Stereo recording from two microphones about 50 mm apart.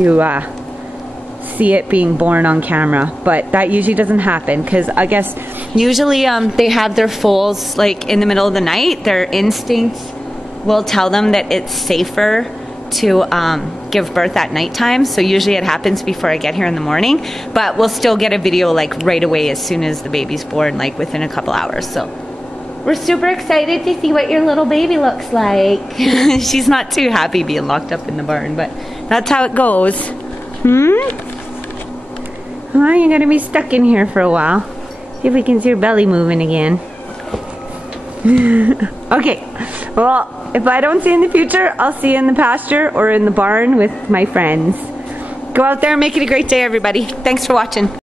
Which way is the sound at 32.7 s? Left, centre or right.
Right.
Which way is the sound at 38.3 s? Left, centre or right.
Right.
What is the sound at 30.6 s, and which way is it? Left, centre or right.
Speech, left.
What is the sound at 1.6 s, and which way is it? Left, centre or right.
A woman's voice, right.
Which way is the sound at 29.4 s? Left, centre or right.
Left.